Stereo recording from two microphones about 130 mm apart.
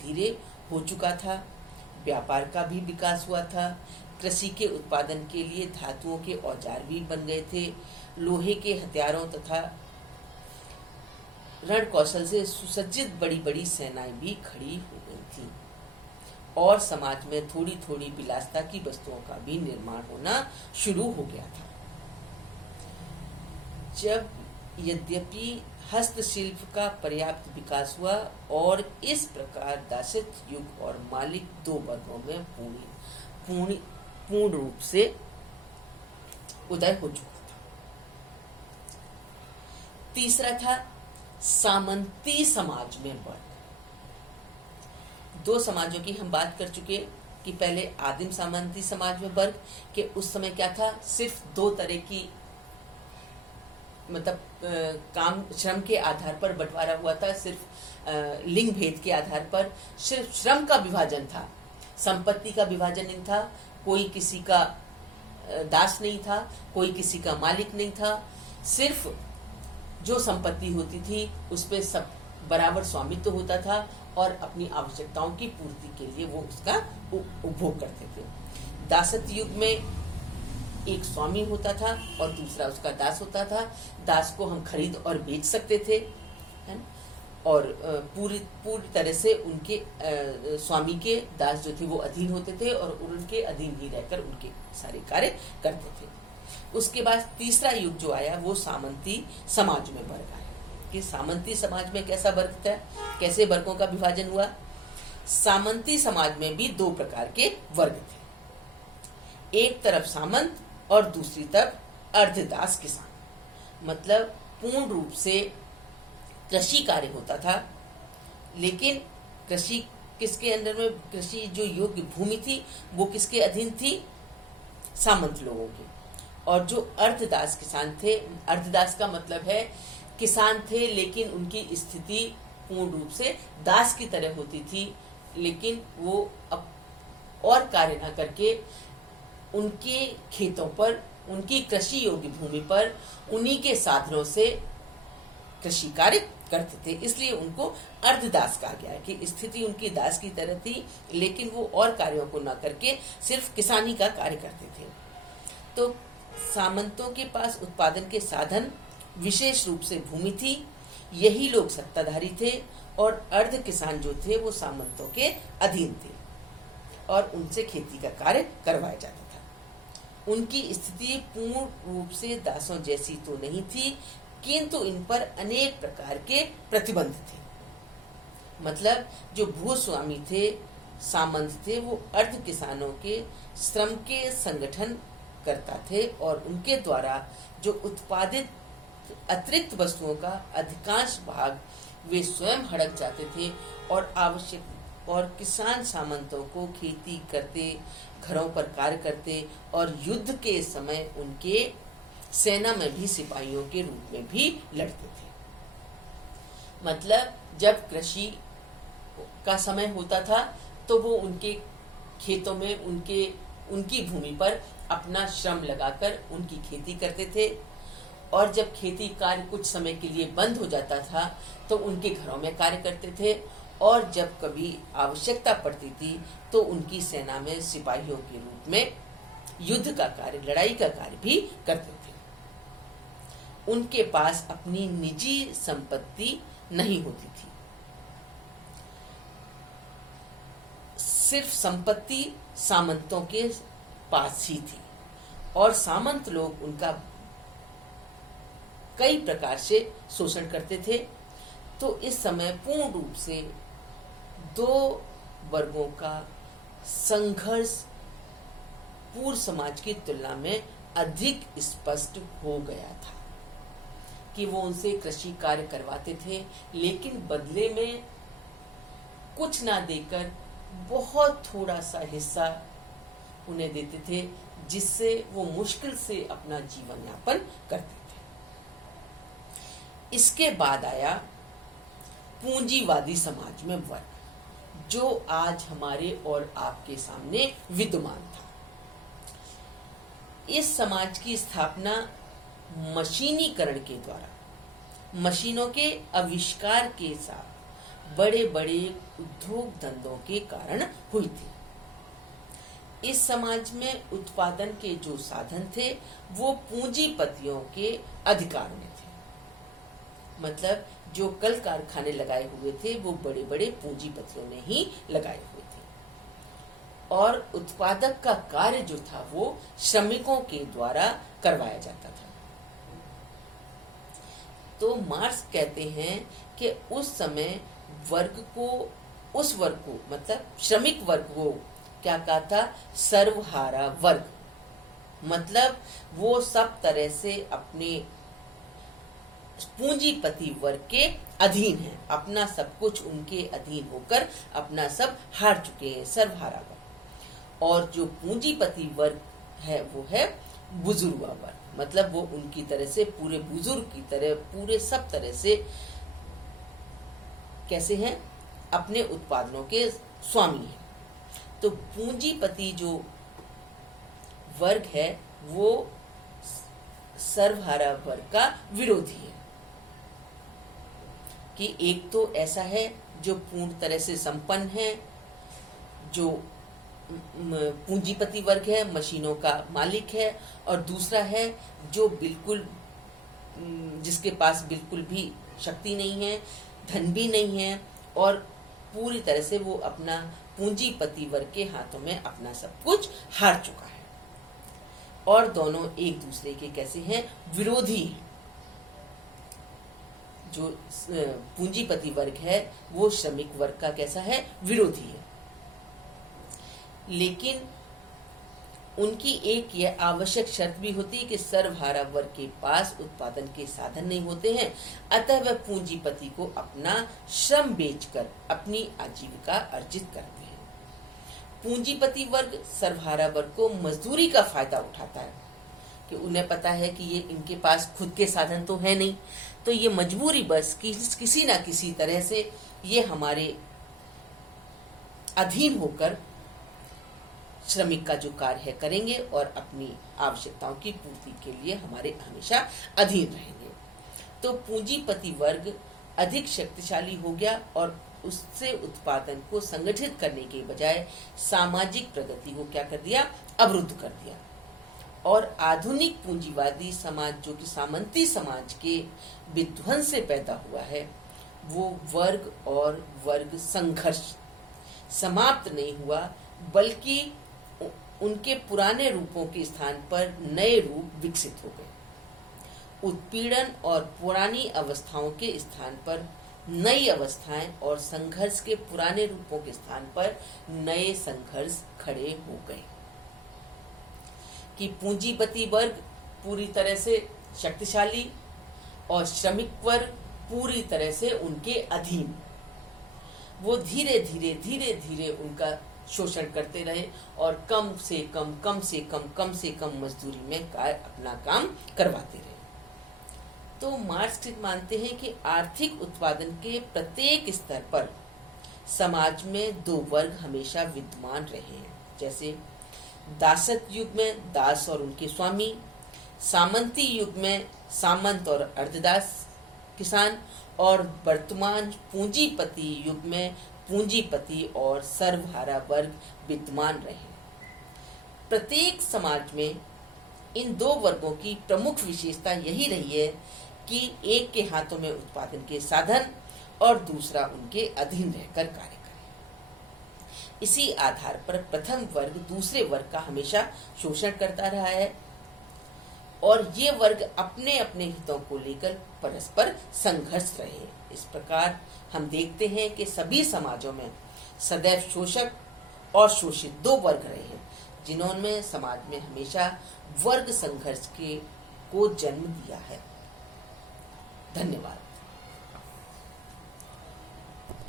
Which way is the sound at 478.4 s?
35° right (ahead or behind).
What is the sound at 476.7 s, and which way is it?
Speech, 35° right (ahead or behind).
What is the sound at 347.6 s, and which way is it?
Speech, 35° right (ahead or behind).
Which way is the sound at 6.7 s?
45° right (ahead or behind).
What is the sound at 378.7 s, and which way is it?
Speech, 30° right (ahead or behind).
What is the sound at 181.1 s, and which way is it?
A woman's voice, 35° right (ahead or behind).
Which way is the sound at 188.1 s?
35° right (ahead or behind).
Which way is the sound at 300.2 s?
35° right (ahead or behind).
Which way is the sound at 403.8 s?
35° right (ahead or behind).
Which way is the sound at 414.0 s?
35° right (ahead or behind).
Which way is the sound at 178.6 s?
35° right (ahead or behind).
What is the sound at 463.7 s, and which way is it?
Speech, 35° right (ahead or behind).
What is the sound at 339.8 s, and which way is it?
A woman's voice, 35° right (ahead or behind).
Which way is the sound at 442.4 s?
35° right (ahead or behind).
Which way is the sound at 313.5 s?
35° right (ahead or behind).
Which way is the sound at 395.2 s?
35° right (ahead or behind).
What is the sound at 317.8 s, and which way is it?
Speech, 30° right (ahead or behind).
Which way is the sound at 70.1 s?
30° right (ahead or behind).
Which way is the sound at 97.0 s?
40° right (ahead or behind).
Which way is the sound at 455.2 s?
35° right (ahead or behind).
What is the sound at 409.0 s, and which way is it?
Speech, 35° right (ahead or behind).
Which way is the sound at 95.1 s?
35° right (ahead or behind).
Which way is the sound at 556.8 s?
30° right (ahead or behind).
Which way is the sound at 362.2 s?
40° right (ahead or behind).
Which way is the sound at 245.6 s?
35° right (ahead or behind).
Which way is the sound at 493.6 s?
35° right (ahead or behind).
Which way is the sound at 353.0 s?
35° right (ahead or behind).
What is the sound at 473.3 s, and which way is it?
Speech, 35° right (ahead or behind).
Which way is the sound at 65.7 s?
30° right (ahead or behind).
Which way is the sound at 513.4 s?
35° right (ahead or behind).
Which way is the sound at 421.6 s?
35° right (ahead or behind).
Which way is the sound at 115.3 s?
35° right (ahead or behind).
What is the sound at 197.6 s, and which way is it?
Speech, 35° right (ahead or behind).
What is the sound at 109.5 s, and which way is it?
A woman's voice, 35° right (ahead or behind).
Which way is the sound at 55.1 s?
35° right (ahead or behind).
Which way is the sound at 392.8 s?
40° right (ahead or behind).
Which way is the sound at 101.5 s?
35° right (ahead or behind).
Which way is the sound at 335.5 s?
35° right (ahead or behind).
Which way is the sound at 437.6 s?
35° right (ahead or behind).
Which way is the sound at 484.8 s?
30° right (ahead or behind).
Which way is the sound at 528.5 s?
35° right (ahead or behind).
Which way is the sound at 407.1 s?
35° right (ahead or behind).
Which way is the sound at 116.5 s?
35° right (ahead or behind).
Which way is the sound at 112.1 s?
40° right (ahead or behind).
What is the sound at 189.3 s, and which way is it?
Speech, 35° right (ahead or behind).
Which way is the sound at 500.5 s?
35° right (ahead or behind).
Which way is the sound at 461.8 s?
30° right (ahead or behind).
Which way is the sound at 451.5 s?
35° right (ahead or behind).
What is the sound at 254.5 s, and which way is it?
A woman's voice, 35° right (ahead or behind).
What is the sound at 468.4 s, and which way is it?
Speech, 35° right (ahead or behind).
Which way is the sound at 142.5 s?
35° right (ahead or behind).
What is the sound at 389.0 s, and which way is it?
Speech, 35° right (ahead or behind).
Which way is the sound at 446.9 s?
35° right (ahead or behind).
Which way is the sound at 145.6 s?
35° right (ahead or behind).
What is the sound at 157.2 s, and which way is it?
A woman's voice, 35° right (ahead or behind).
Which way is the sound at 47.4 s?
40° right (ahead or behind).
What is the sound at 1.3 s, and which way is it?
Speech, 40° right (ahead or behind).